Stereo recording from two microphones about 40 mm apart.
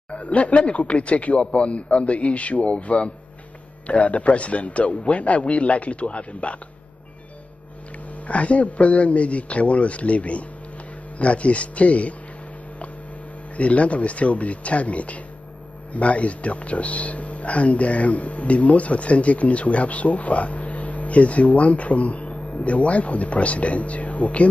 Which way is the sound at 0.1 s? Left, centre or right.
Left.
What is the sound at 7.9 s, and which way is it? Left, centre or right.
Speech, left.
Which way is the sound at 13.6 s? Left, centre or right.
Left.